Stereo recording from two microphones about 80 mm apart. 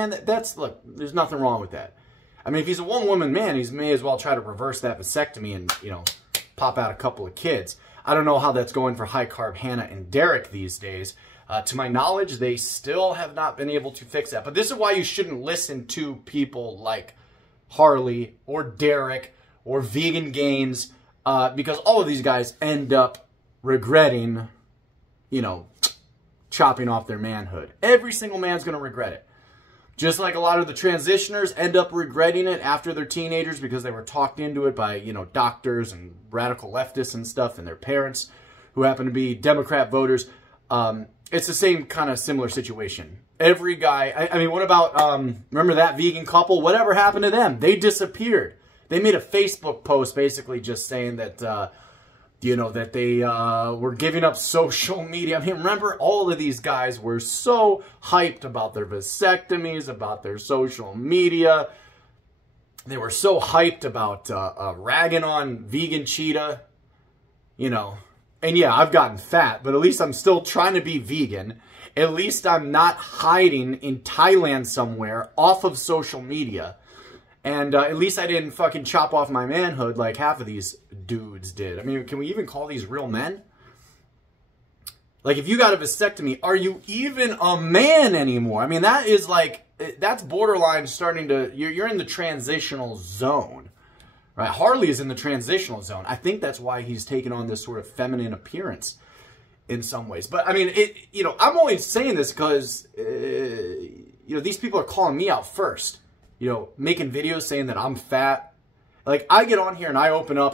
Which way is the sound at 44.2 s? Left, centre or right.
Right.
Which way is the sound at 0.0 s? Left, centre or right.
Right.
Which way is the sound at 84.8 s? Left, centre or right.
Right.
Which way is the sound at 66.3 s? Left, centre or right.
Right.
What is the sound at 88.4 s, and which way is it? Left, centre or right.
Speech, right.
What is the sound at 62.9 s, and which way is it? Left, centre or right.
Speech, right.